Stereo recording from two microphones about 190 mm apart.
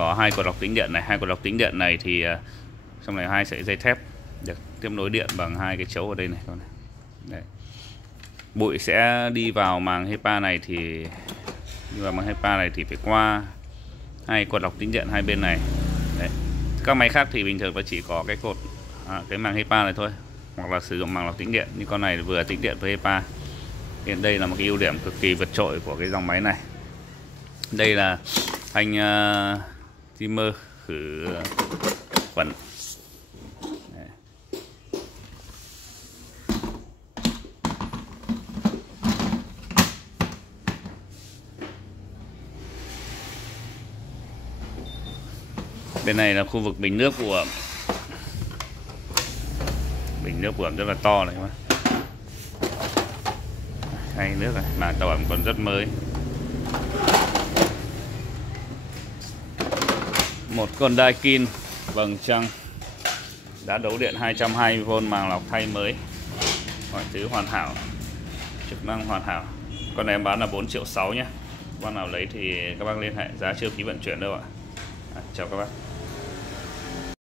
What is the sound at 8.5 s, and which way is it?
A man's voice, 10° right (ahead or behind).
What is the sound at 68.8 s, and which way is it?
Speech, centre (ahead or behind).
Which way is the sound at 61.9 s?
30° right (ahead or behind).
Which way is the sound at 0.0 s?
5° right (ahead or behind).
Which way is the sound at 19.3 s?
Centre (ahead or behind).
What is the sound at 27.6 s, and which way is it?
Speech, centre (ahead or behind).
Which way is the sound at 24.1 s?
10° left (ahead or behind).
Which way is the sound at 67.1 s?
Centre (ahead or behind).